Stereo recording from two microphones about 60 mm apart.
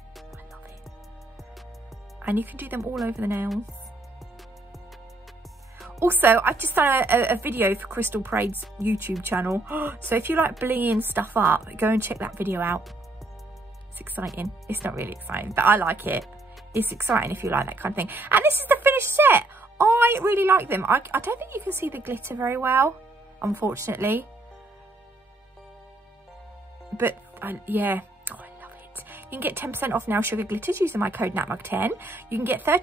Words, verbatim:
I love it. And you can do them all over the nails. Also, I've just done a, a video for Crystal Parade's YouTube channel. So if you like blinging stuff up, go and check that video out. It's exciting. It's not really exciting, but I like it. It's exciting if you like that kind of thing. And this is the finished set. I really like them. I, I don't think you can see the glitter very well, unfortunately. But I, yeah, oh, I love it. You can get ten percent off now, Sugar Glitters, using my code Natmug ten. You can get thirty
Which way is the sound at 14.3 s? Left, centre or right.
Right.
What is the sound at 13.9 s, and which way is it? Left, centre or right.
Music, right.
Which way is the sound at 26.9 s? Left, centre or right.
Right.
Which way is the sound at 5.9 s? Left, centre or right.
Right.